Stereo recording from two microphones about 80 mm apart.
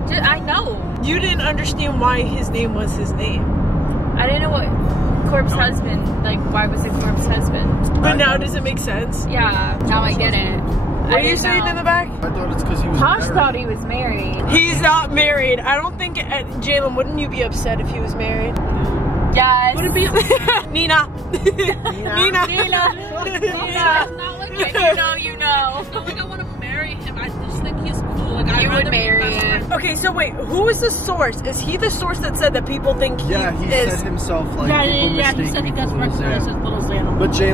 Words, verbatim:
I know. You didn't understand why his name was his name. I didn't know what corpse husband, like why was it corpse husband? But now does it make sense? Yeah, now I get it. What are you saying in the back? I thought it's because he was Tosh married. thought he was married. He's not married. I don't think, uh, Jalen, wouldn't you be upset if he was married? Yes. Would it be Nina. Nina. Nina. Nina. Nina. Not like if you know, you know. It's not like I want to marry him. I just think he's cool. Like I would marry. Okay, so wait, who is the source? Is he the source that said that people think he yeah, he is? Yeah, he said himself like yeah, people yeah, yeah, he said he does represent as little Xana. But Jalen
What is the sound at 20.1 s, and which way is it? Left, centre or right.
Speech, left.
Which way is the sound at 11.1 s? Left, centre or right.
Left.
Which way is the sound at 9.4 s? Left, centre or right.
Right.